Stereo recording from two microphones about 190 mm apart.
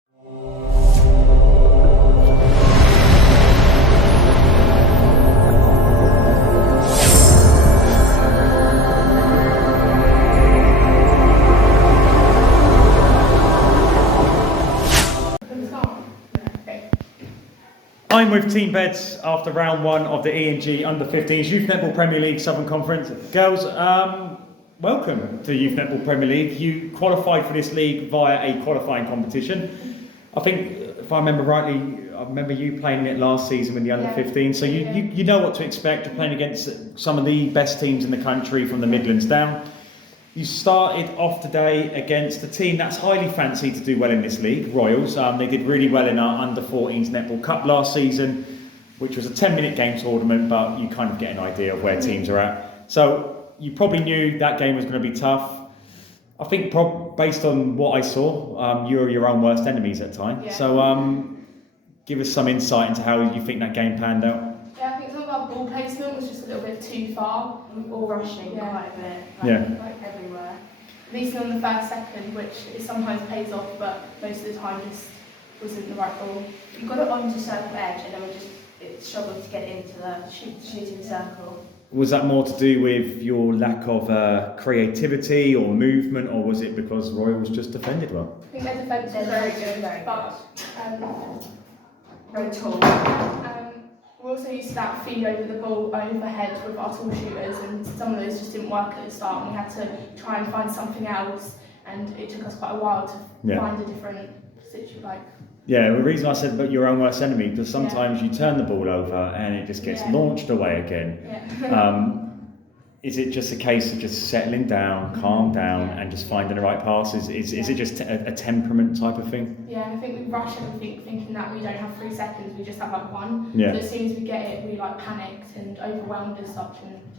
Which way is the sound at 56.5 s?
35° left (ahead or behind).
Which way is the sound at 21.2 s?
25° left (ahead or behind).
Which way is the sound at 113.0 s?
45° left (ahead or behind).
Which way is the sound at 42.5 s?
40° left (ahead or behind).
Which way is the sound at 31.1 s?
40° left (ahead or behind).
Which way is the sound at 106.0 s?
40° left (ahead or behind).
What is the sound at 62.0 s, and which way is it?
Speech, 35° left (ahead or behind).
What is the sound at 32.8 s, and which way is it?
A man's voice, 45° left (ahead or behind).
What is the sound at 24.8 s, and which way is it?
Speech, 35° left (ahead or behind).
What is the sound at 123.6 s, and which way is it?
Speech, 40° left (ahead or behind).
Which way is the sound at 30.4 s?
25° left (ahead or behind).